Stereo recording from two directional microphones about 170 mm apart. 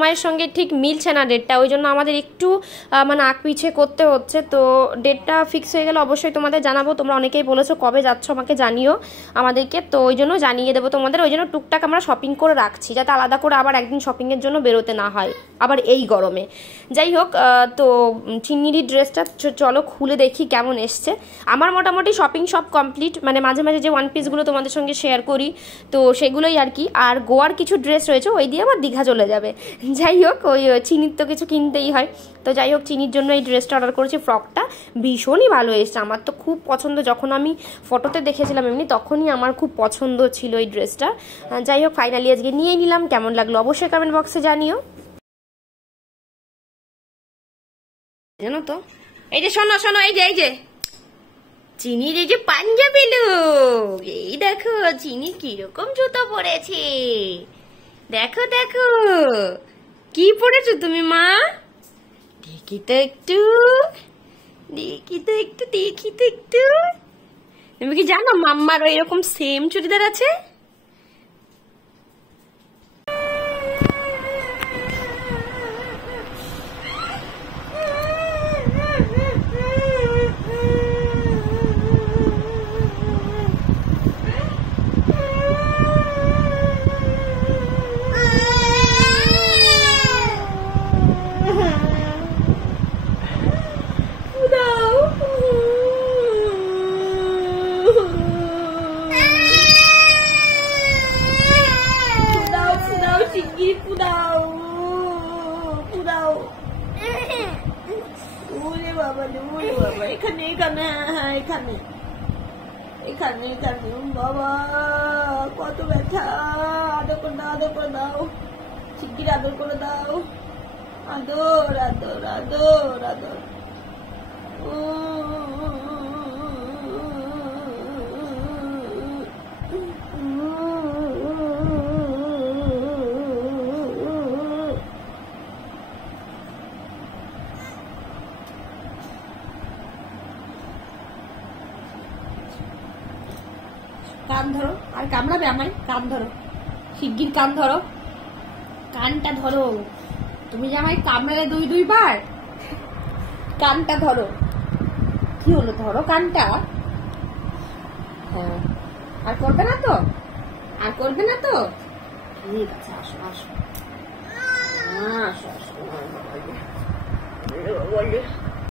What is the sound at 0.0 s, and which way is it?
A woman's voice, centre (ahead or behind).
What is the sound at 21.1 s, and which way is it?
A woman's voice, 10° left (ahead or behind).